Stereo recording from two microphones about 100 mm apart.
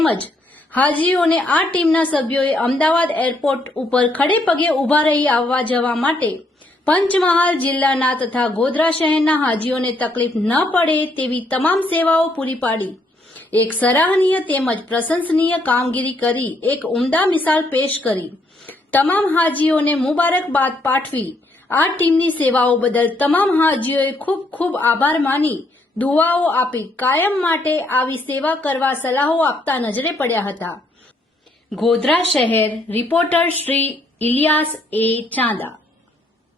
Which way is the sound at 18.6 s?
20° left (ahead or behind).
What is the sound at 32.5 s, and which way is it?
A woman's voice, 15° left (ahead or behind).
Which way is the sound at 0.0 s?
15° left (ahead or behind).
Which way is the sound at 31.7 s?
Centre (ahead or behind).